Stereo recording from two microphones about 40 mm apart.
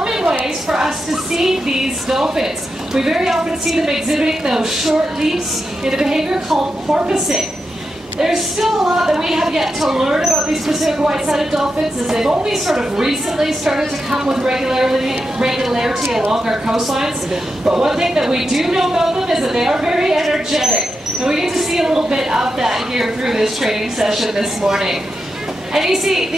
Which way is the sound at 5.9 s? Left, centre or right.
Centre.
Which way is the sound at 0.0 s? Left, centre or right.
Centre.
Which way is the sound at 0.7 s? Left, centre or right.
Centre.